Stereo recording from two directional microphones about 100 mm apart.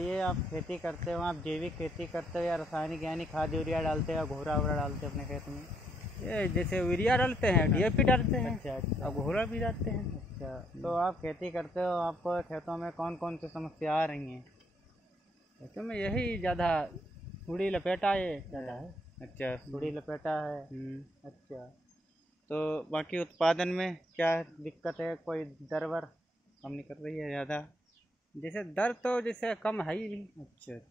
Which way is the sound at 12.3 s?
5° left (ahead or behind).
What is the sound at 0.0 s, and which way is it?
Speech, 10° left (ahead or behind).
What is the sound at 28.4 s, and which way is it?
Speech, 15° left (ahead or behind).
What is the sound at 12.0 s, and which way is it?
Speech, 5° right (ahead or behind).